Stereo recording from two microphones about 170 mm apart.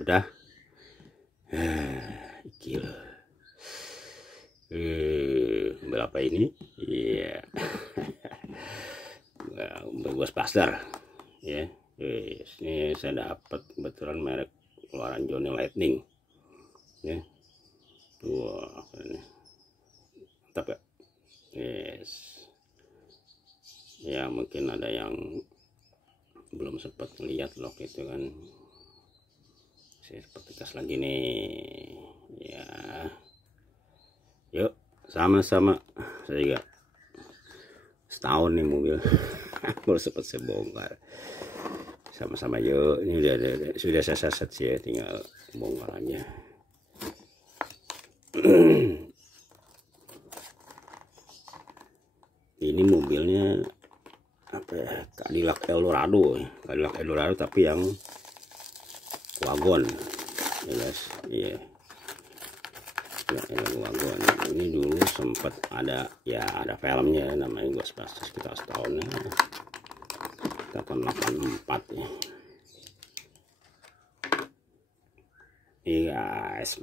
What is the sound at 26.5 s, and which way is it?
Speech, 10° right (ahead or behind).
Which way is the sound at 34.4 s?
5° right (ahead or behind).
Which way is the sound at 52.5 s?
20° right (ahead or behind).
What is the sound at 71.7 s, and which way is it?
Speech, 25° right (ahead or behind).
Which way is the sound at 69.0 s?
Centre (ahead or behind).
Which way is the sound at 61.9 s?
5° right (ahead or behind).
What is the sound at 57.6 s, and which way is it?
Speech, 20° right (ahead or behind).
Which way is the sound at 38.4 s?
15° right (ahead or behind).